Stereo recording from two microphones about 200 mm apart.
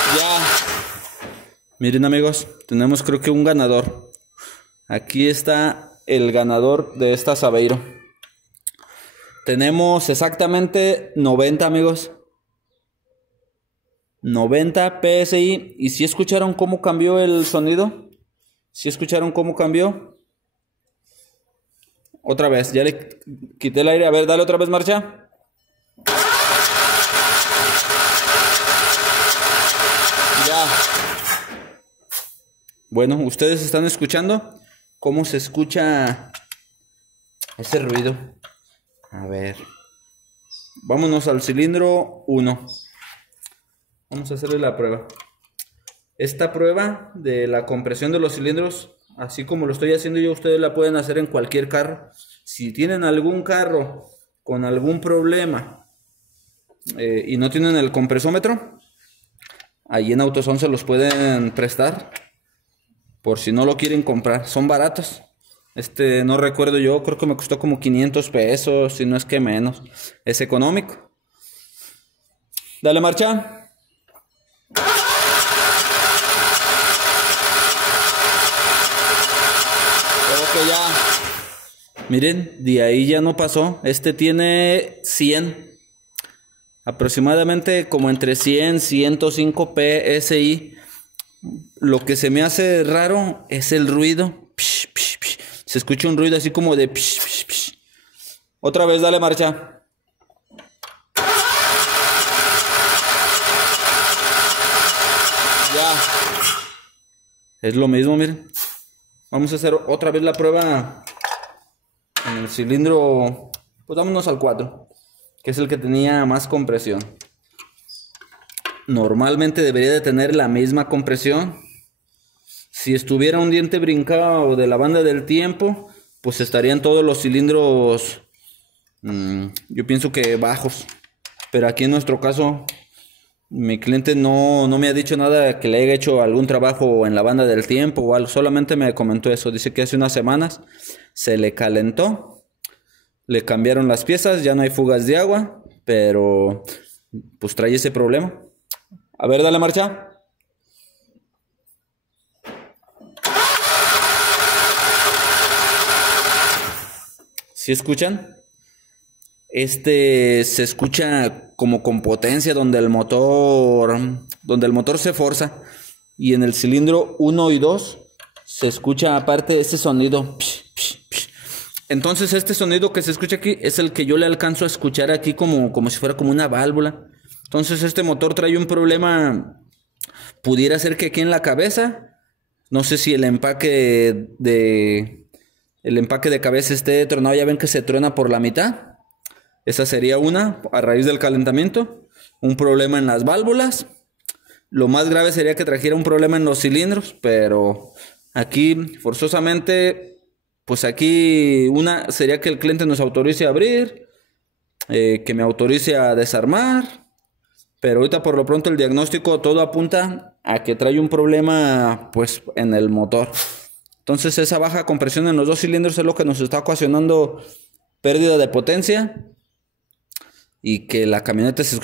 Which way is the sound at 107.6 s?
40° right (ahead or behind).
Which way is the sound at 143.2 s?
45° right (ahead or behind).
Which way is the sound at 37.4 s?
50° right (ahead or behind).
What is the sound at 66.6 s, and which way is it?
Speech, 50° right (ahead or behind).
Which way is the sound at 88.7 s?
35° right (ahead or behind).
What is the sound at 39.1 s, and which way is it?
Speech, 60° right (ahead or behind).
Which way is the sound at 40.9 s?
55° right (ahead or behind).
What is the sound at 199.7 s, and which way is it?
Speech, 60° right (ahead or behind).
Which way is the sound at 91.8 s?
55° right (ahead or behind).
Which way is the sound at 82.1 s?
40° right (ahead or behind).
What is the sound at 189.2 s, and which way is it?
Speech, 60° right (ahead or behind).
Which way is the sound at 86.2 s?
45° right (ahead or behind).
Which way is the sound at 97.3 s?
55° right (ahead or behind).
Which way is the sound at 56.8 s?
65° right (ahead or behind).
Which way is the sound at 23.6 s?
30° right (ahead or behind).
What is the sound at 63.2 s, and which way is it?
Speech, 60° right (ahead or behind).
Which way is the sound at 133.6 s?
50° right (ahead or behind).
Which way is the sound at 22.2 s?
50° right (ahead or behind).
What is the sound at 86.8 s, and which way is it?
Speech, 45° right (ahead or behind).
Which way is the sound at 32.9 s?
35° right (ahead or behind).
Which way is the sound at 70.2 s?
50° right (ahead or behind).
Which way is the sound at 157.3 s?
35° right (ahead or behind).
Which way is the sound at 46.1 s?
65° right (ahead or behind).